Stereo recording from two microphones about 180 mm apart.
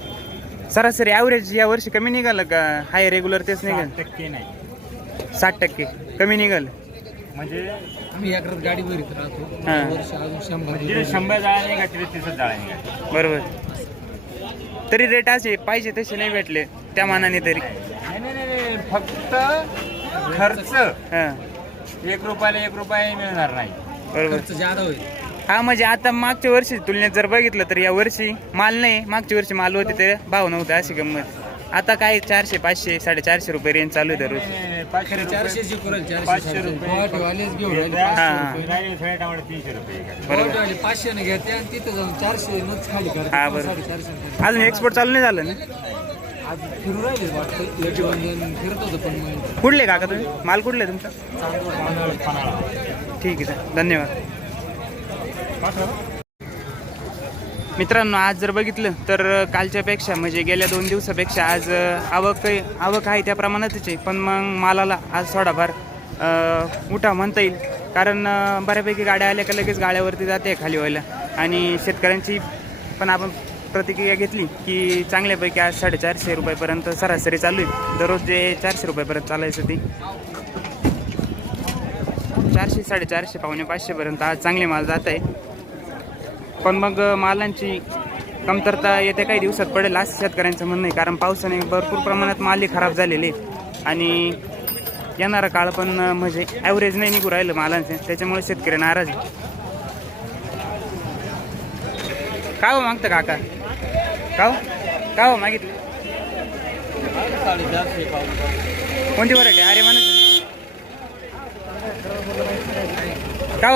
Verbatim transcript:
सरासरी ॲव्हरेज या वर्षी कमी निघालं का हाय रेग्युलर तेच निघाल? टक्के नाही, साठ टक्के कमी निघाल. म्हणजे आम्ही एकरात गाडी भरीत राहतो. हां वर्ष अजून शंभर शंभर जाळा नाही का तीस जाळा नाही. बरोबर. तरी रेट असे पाहिजे तसे नाही भेटले त्या मानाने तरी. नाही नाही फक्त खर्च हां एक रुपयाला एक रुपया मिळणार नाही. बरोबर. खर्च जादा होईल. हा म्हणजे आता मागच्या वर्षी तुलनेत जर बघितलं तर या वर्षी माल नाही. मागच्या वर्षी माल होते ते भाव नव्हते अशी गंमत. आता काय चारशे पाचशे साडेचारशे रुपये रेंज चालू आहे दररोज. चारशे पाचशे रुपये पाचशे ने घेते आणि तिथे जाऊन चारशे खाली करते. हा बरोबर. अजून एक्सपोर्ट चालू नाही झालं ना? फिरू राहिले वाटतं फिरत होतं. पण कुठले काका तुम्ही? माल कुठले तुमचा? ठीक आहे धन्यवाद. मित्रांनो आज जर बघितलं तर कालच्यापेक्षा म्हणजे गेल्या दोन दिवसापेक्षा आज आवक आवक आहे त्या प्रमाणातच आहे. पण मग मालाला आज थोडाफार उठा म्हणता येईल. कारण बऱ्यापैकी गाड्या आल्या का लगेच गाड्यावरती जाते खाली व्हायला. आणि शेतकऱ्यांची पण आपण प्रतिक्रिया घेतली की चांगल्यापैकी आज साडेचारशे रुपयापर्यंत सरासरी चालू आहे. दररोज जे चारशे रुपयापर्यंत चालायचं ती चारशे साडेचारशे पावणे पाचशेपर्यंत आज चांगले माल जात आहे. पण मग मालांची कमतरता येत्या काही दिवसात पडेल असं शेतकऱ्यांचं म्हणणं आहे. कारण पावसाने भरपूर प्रमाणात मालही खराब झालेले आणि येणारा काळ पण म्हणजे ॲव्हरेज नाही निघू राहिलं मालांचे. त्याच्यामुळे शेतकरी नाराज आहे. काय हो मागतं काका? का हो का हो मागितले? कोणती व्हरायटी? अरे म्हणत का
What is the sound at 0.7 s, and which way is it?
Speech, 10° left (ahead or behind).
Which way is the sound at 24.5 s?
85° left.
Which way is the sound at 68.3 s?
5° left (ahead or behind).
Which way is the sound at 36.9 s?
50° left (ahead or behind).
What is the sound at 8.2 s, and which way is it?
A man's voice, 75° left (ahead or behind).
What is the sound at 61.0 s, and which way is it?
Speech, 5° left (ahead or behind).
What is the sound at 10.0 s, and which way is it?
Speech, 65° left (ahead or behind).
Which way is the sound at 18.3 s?
20° left (ahead or behind).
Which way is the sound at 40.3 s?
65° left (ahead or behind).